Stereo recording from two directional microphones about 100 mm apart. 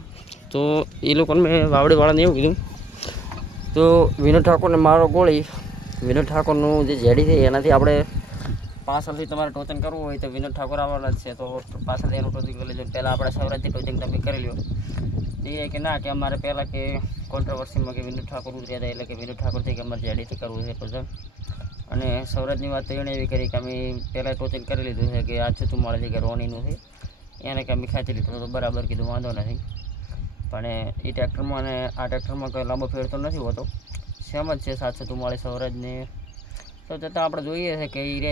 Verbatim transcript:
તો એ લોકોને મેં વાવડીવાળાને એવું કીધું. તો વિનોદ ઠાકોરને મારો ગોળી, વિનોદ ઠાકોરનું જે જેડી છે એનાથી આપણે પાછળથી તમારે ટોચન કરવું હોય તો વિનોદ ઠાકોર આવવાના જ છે. તો પાછળથી એનું ટોચિંગ કરી લેજો. પહેલાં આપણે સૌરાજથી ટોચિંગ તમે કરી લો. એ કે ના કે અમારે પહેલાં કે કોન્ટ્રોવર્સીમાં કે વિનોદ ઠાકોર ઉતર્યા હતા એટલે કે વિનોદ ઠાકોરથી કે અમારે જેડીથી કરવું છે ટોચન. અને સૌરાજની વાત તો એણે એવી કરી કે અમે પહેલાં ટોચિંગ કરી લીધું છે કે આ છતું મળે છે કે રોનીનું છે એને કે અમે ખાંચી લીધું. તો બરાબર કીધું, વાંધો નથી. પણ એ ટ્રેક્ટરમાં અને આ ટ્રેક્ટરમાં કંઈ લાંબો ફેર તો નથી હોતો, સેમ જ છે સાતસો ચુમ્માળીસ સૌરાજને. તો છતાં આપણે જોઈએ છે કે એ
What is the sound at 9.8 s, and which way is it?
Speech, 25° left (ahead or behind).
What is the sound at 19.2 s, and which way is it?
Speech, 30° left (ahead or behind).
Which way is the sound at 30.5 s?
25° left (ahead or behind).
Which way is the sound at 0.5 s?
70° left (ahead or behind).